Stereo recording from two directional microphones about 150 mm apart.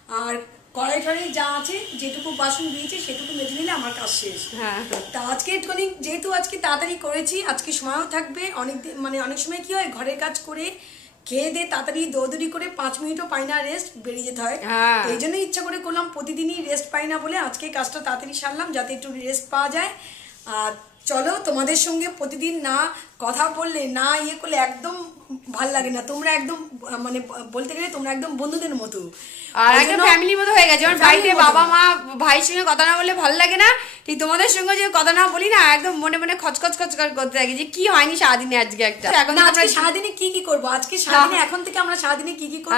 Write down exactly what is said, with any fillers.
আর কড়াই টড়াই যা আছে যেটুকু বাসন দিয়েছে সেটুকু মেজে নিলে আমার কাজ শেষ। তা আজকে একটুখানি যেহেতু আজকে তাড়াতাড়ি করেছি, আজকে সময়ও থাকবে অনেক, মানে অনেক সময় কি হয় ঘরের কাজ করে খেয়ে দিয়ে তাড়াতাড়ি দৌড়দৌড়ি করে পাঁচ মিনিটও পাই না রেস্ট, বেরিয়ে যেতে হয়। এই জন্য ইচ্ছা করে করলাম, প্রতিদিনই রেস্ট পাই না বলে আজকে কাজটা তাড়াতাড়ি সারলাম যাতে একটু রেস্ট পাওয়া যায়। আর চলো তোমাদের সঙ্গে প্রতিদিন না কথা বললে না ইয়ে করলে একদম ভাল লাগে না। তোমরা একদম মানে বলতে গেলে তোমরা একদম বন্ধুদের মতো আর একটা ফ্যামিলির মতো হয়ে গেছে। আমার বাড়িতে বাবা মা ভাইয়ের সঙ্গে কথা না বললে ভালো লাগে না, ঠিক তোমাদের সঙ্গে যে কথা না বলি না একদম মনে মনে খচখচ খচখচ করতে থাকে যে কি হয়নি সারাদিনে আজকে একটা। এখন আমরা সারাদিনে কি কি করবো, আজকে সারাদিনে এখন থেকে আমরা সারাদিনে কি কি করবো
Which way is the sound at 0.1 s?
5° left (ahead or behind).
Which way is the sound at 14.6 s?
15° left (ahead or behind).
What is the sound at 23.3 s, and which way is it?
Speech, 15° right (ahead or behind).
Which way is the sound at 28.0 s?
10° right (ahead or behind).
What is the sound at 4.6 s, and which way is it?
A woman's voice, 15° left (ahead or behind).